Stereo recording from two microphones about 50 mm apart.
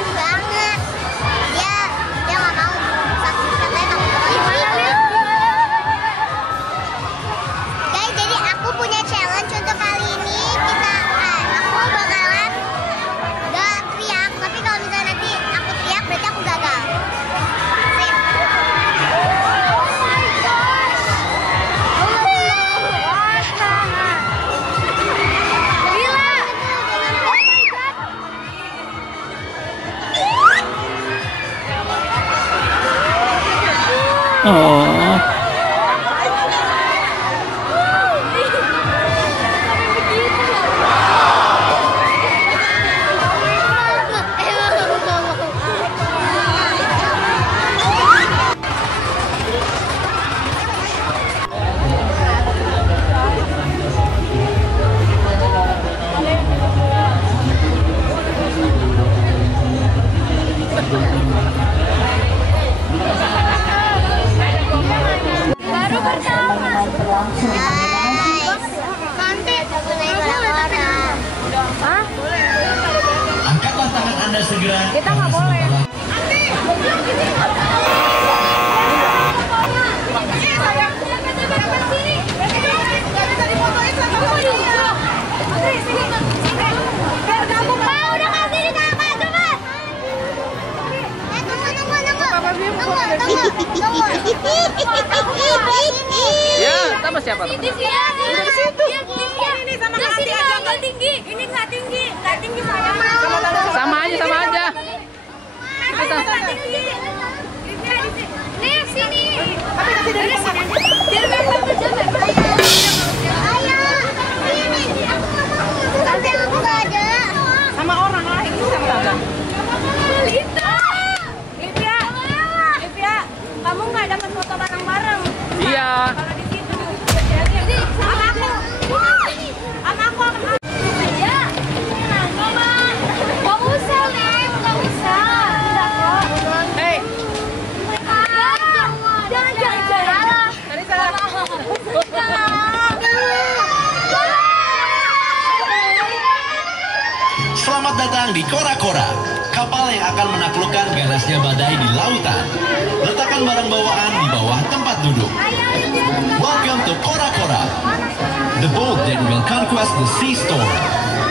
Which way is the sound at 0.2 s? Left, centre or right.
Centre.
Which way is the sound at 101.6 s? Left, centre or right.
Centre.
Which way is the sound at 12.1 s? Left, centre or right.
Centre.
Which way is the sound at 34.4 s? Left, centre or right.
Centre.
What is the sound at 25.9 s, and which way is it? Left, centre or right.
Crowd, centre.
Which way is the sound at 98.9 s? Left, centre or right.
Right.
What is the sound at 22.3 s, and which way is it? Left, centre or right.
Music, centre.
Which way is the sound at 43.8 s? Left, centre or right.
Centre.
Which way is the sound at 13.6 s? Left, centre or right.
Centre.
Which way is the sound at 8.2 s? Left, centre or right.
Centre.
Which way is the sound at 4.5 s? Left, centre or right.
Centre.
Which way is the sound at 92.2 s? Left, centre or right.
Centre.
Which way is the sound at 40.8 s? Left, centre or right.
Centre.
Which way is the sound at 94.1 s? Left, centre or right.
Centre.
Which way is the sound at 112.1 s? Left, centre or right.
Centre.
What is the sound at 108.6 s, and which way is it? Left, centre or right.
Speech, centre.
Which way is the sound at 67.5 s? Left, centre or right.
Centre.